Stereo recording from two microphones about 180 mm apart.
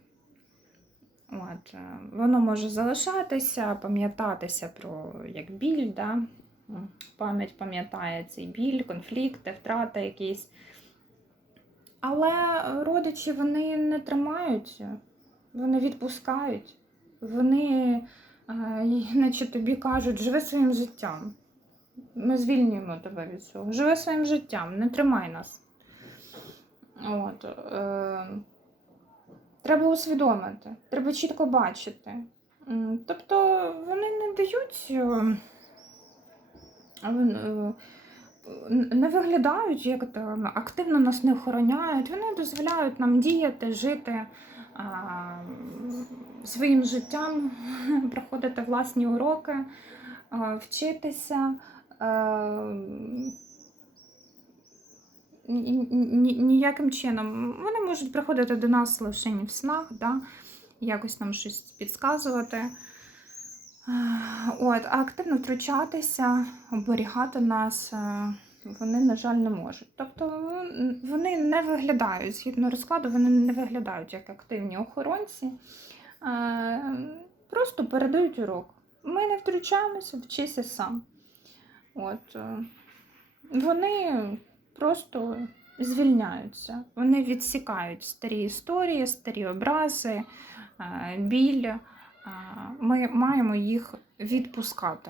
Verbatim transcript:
От, воно може залишатися, пам'ятатися про як біль, да? Пам'ять пам'ятає цей біль, конфлікти, втрати якісь. Але родичі, вони не тримаються, вони відпускають, вони, наче тобі кажуть, живи своїм життям. Ми звільнюємо тебе від цього. Живи своїм життям, не тримай нас. От. Е, треба усвідомити, треба чітко бачити. Тобто вони не дають, не виглядають, як там, активно нас не охороняють. Вони дозволяють нам діяти, жити а, своїм життям, проходити власні уроки, а, вчитися. Ніяким чином. Вони можуть приходити до нас лише в снах, да? Якось нам щось підказувати. От, а активно втручатися, оберігати нас вони, на жаль, не можуть. Тобто вони не виглядають, згідно розкладу, вони не виглядають як активні охоронці. Просто передають урок. Ми не втручаємося, вчися сам. От. Вони просто звільняються, вони відсікають старі історії, старі образи, біль. Ми маємо їх відпускати.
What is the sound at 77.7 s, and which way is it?
A woman's voice, 15° right (ahead or behind).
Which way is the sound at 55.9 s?
30° right (ahead or behind).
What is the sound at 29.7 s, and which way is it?
A woman's voice, 40° right (ahead or behind).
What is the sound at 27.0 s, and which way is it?
Speech, 45° right (ahead or behind).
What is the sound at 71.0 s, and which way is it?
A woman's voice, 10° right (ahead or behind).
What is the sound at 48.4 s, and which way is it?
A woman's voice, 10° right (ahead or behind).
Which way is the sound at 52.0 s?
40° right (ahead or behind).